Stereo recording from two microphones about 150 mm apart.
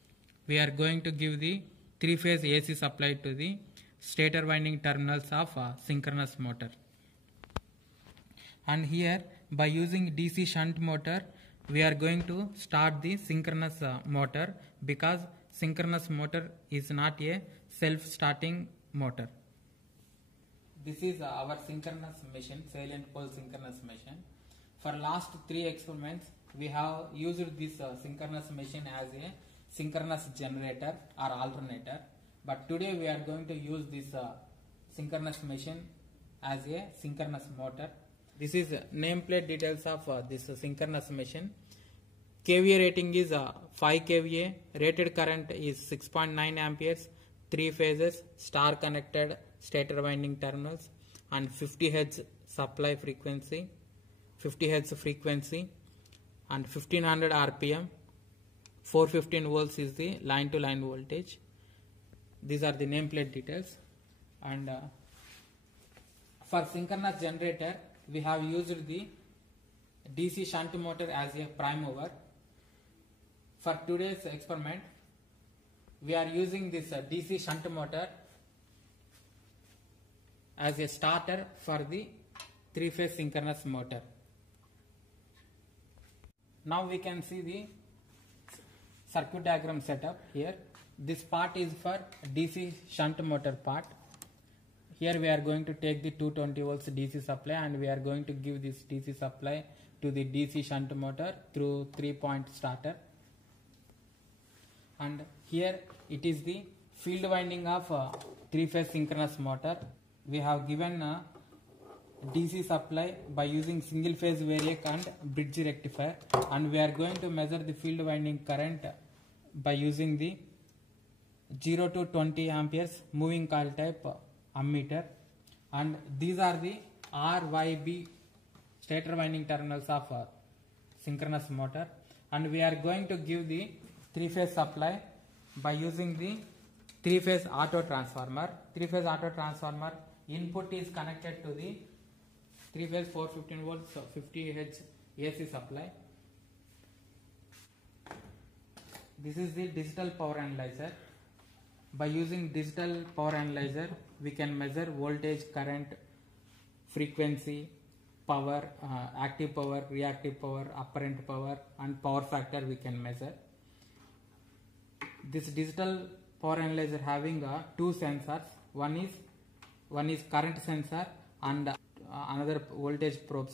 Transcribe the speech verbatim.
we are going to give the three-phase A C supply to the stator winding terminals of a synchronous motor. And here, by using D C shunt motor, we are going to start the synchronous uh, motor, because synchronous motor is not a self-starting motor. This is uh, our synchronous machine, salient pole synchronous machine. For last three experiments, we have used this uh, synchronous machine as a synchronous generator or alternator. But today we are going to use this uh, synchronous machine as a synchronous motor. This is uh, nameplate details of uh, this uh, synchronous machine. K V A rating is uh, five K V A, rated current is six point nine amperes, three phases, star connected stator winding terminals, and fifty hertz supply frequency, fifty hertz frequency, and fifteen hundred R P M, four hundred fifteen volts is the line to line voltage. These are the nameplate details. And uh, for synchronous generator, we have used the D C shunt motor as a prime mover. For today's experiment, we are using this uh, D C shunt motor as a starter for the three-phase synchronous motor. Now we can see the circuit diagram setup here. This part is for D C shunt motor part. Here we are going to take the two hundred twenty volts D C supply, and we are going to give this D C supply to the D C shunt motor through three point starter. And here it is the field winding of uh, three phase synchronous motor. We have given a D C supply by using single phase variac and bridge rectifier, and we are going to measure the field winding current by using the zero to twenty amperes moving coil type ammeter. And these are the R Y B stator winding terminals of a synchronous motor, and we are going to give the three phase supply by using the three phase auto transformer. Three phase auto transformer input is connected to the three phase four hundred fifteen volts fifty hertz A C supply. This is the digital power analyzer. By using digital power analyzer, we can measure voltage, current, frequency, power, uh, active power, reactive power, apparent power, and power factor we can measure. This digital power analyzer having uh, two sensors. One is one is current sensor and uh, another voltage probe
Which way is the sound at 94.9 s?
50° left (ahead or behind).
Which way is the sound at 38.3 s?
60° left (ahead or behind).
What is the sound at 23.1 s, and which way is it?
Speech, 35° left (ahead or behind).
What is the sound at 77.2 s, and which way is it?
Speech, 20° left (ahead or behind).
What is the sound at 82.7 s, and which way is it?
Speech, 60° left (ahead or behind).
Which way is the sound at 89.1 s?
60° left (ahead or behind).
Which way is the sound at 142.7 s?
35° left (ahead or behind).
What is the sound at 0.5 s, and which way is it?
A man's voice, 90° right.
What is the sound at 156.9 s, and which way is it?
Speech, 45° left (ahead or behind).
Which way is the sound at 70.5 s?
45° left (ahead or behind).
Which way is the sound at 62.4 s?
55° left (ahead or behind).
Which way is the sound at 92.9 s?
60° left (ahead or behind).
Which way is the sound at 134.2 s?
25° left (ahead or behind).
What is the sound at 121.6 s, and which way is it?
A man's voice, 45° left (ahead or behind).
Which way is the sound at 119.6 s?
50° left (ahead or behind).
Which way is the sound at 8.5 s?
90° right.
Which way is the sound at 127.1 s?
60° left (ahead or behind).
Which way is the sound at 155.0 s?
Centre (ahead or behind).